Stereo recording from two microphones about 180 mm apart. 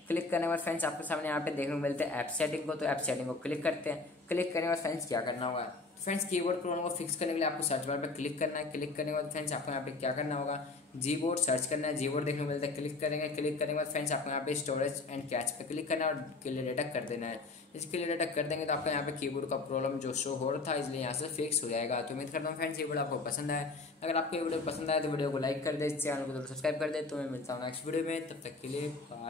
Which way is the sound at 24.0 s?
35° left (ahead or behind).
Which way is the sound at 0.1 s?
10° left (ahead or behind).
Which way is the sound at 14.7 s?
40° left (ahead or behind).